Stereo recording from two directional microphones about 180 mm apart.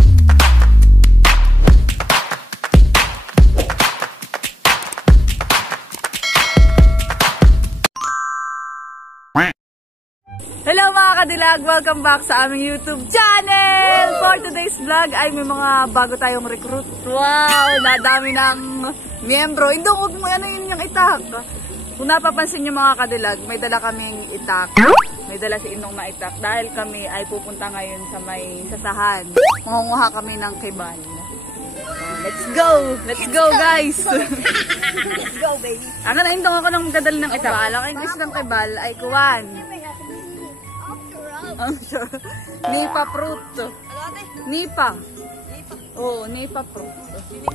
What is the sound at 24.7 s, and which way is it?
Speech, centre (ahead or behind).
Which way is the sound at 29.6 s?
15° left (ahead or behind).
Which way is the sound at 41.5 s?
20° left (ahead or behind).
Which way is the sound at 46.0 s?
20° left (ahead or behind).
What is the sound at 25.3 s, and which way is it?
Speech, 10° left (ahead or behind).